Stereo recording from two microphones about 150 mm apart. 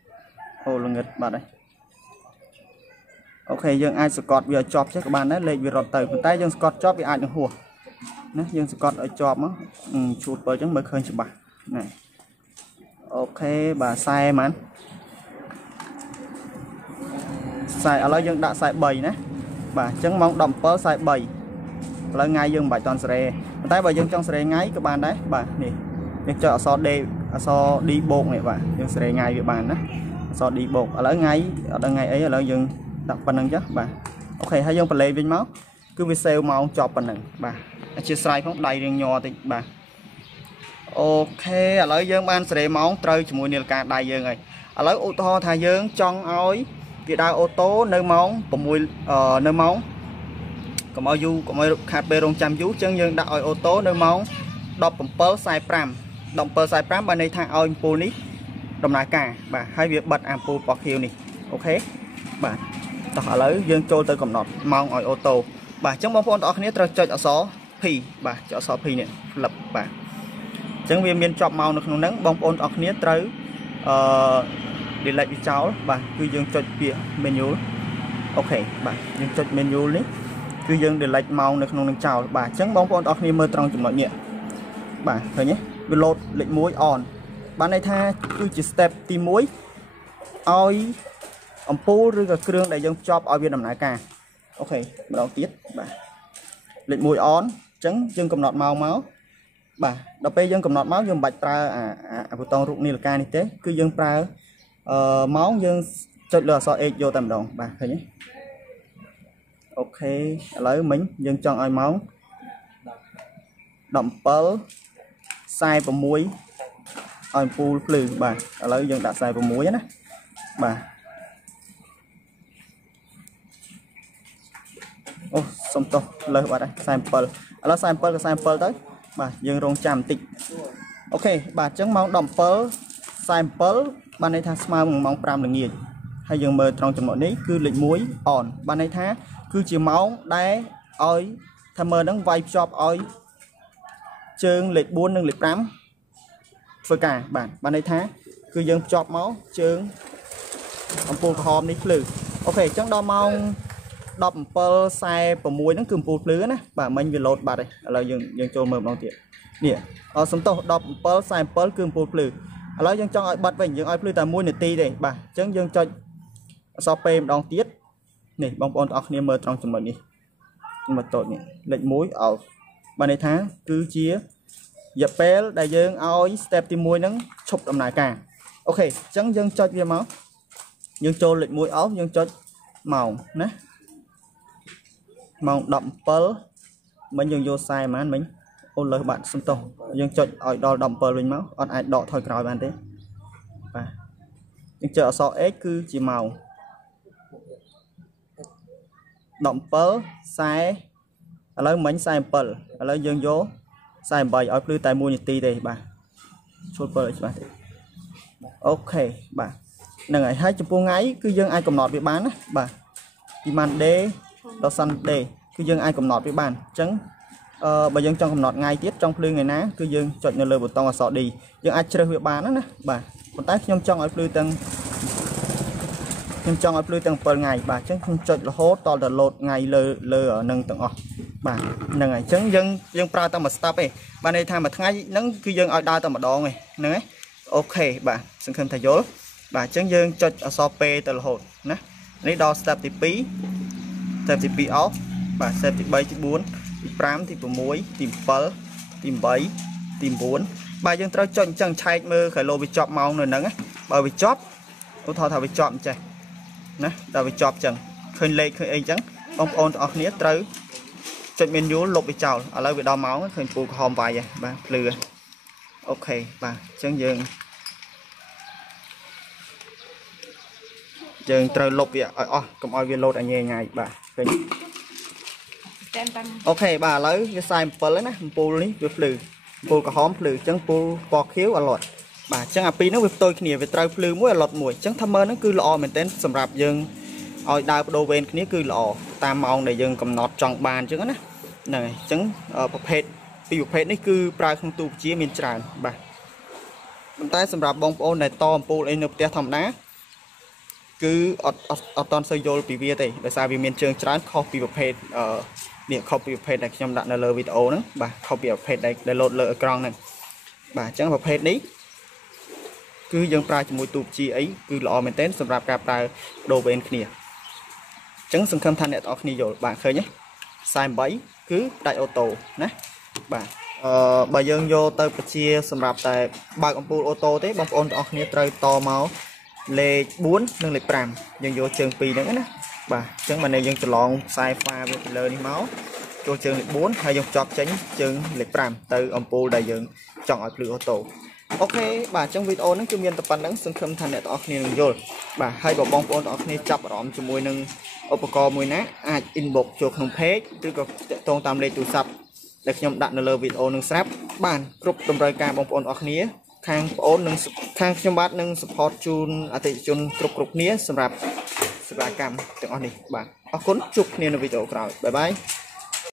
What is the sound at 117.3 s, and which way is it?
Speech, 25° right (ahead or behind).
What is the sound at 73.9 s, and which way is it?
Mantra, 5° right (ahead or behind).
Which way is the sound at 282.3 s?
5° right (ahead or behind).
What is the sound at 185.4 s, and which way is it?
Speech, 25° right (ahead or behind).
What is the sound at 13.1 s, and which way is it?
Speech, 10° right (ahead or behind).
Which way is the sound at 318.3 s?
10° right (ahead or behind).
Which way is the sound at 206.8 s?
25° right (ahead or behind).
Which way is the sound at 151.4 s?
25° right (ahead or behind).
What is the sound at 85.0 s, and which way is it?
Speech, 25° right (ahead or behind).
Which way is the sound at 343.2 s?
10° right (ahead or behind).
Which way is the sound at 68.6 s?
10° right (ahead or behind).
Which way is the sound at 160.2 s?
25° right (ahead or behind).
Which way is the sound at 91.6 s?
25° right (ahead or behind).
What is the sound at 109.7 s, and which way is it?
Speech, 20° right (ahead or behind).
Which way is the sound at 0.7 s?
10° right (ahead or behind).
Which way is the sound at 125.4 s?
25° right (ahead or behind).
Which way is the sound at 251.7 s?
10° right (ahead or behind).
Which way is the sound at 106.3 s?
25° right (ahead or behind).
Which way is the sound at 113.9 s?
25° right (ahead or behind).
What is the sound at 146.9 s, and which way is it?
Speech, 20° right (ahead or behind).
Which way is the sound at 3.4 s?
10° right (ahead or behind).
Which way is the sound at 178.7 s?
35° right (ahead or behind).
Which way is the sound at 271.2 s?
10° right (ahead or behind).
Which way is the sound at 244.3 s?
10° right (ahead or behind).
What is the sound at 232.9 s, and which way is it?
Speech, 5° right (ahead or behind).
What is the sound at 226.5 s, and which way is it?
Speech, 20° right (ahead or behind).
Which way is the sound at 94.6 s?
40° right (ahead or behind).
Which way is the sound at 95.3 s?
25° right (ahead or behind).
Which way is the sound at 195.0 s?
25° right (ahead or behind).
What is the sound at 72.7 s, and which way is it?
Speech, 15° right (ahead or behind).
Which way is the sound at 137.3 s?
20° right (ahead or behind).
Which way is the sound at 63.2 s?
20° right (ahead or behind).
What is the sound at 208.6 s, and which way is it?
Speech, 20° right (ahead or behind).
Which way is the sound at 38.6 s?
15° right (ahead or behind).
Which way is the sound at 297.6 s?
5° right (ahead or behind).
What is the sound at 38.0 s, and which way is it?
Speech, 5° right (ahead or behind).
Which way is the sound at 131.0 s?
35° right (ahead or behind).